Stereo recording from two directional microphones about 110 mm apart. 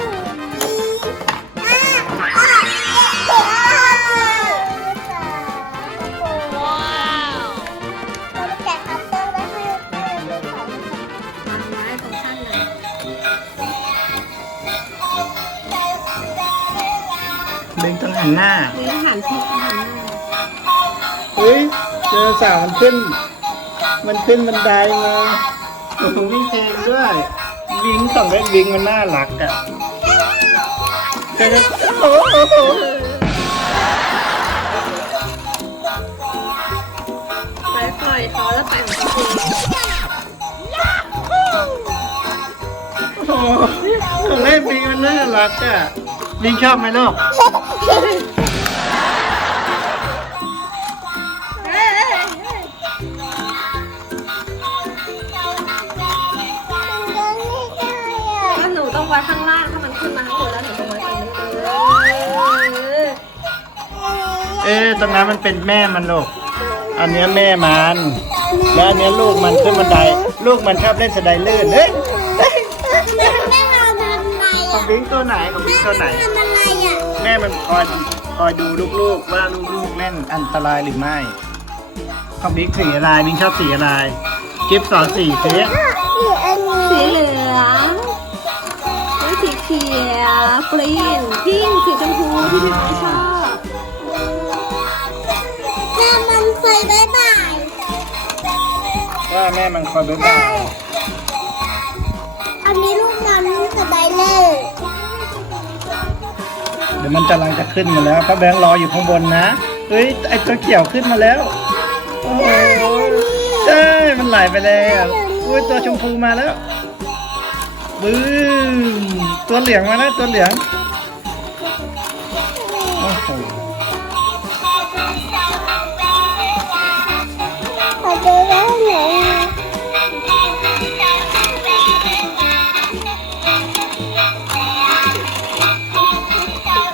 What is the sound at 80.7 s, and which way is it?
Speech, 5° left (ahead or behind).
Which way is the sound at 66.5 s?
25° right (ahead or behind).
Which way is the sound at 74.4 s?
60° left (ahead or behind).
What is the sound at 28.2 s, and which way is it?
Speech, 40° right (ahead or behind).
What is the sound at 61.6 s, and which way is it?
Music, 25° right (ahead or behind).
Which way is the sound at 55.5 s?
25° right (ahead or behind).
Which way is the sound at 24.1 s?
40° right (ahead or behind).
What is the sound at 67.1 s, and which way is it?
Speech, 20° right (ahead or behind).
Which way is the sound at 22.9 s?
50° right (ahead or behind).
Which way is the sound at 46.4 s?
10° right (ahead or behind).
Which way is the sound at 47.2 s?
25° right (ahead or behind).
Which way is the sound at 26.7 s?
30° right (ahead or behind).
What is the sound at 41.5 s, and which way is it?
Music, 30° right (ahead or behind).